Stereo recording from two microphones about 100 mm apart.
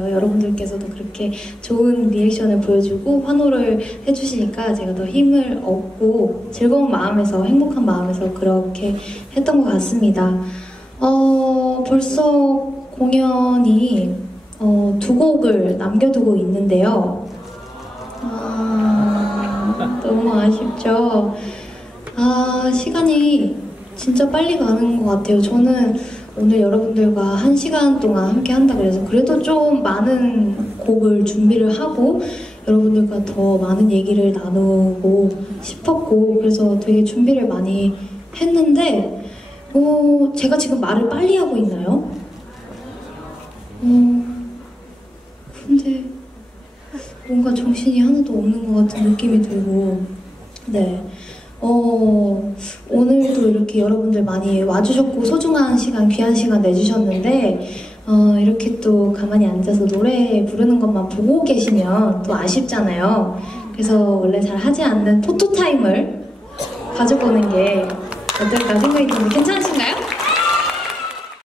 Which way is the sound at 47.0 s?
10° left (ahead or behind).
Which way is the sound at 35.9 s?
5° left (ahead or behind).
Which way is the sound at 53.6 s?
10° left (ahead or behind).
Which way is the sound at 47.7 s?
10° left (ahead or behind).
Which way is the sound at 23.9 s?
10° left (ahead or behind).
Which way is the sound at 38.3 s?
5° left (ahead or behind).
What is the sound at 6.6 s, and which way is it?
A woman's voice, 5° left (ahead or behind).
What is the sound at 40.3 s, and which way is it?
A woman's voice, 5° left (ahead or behind).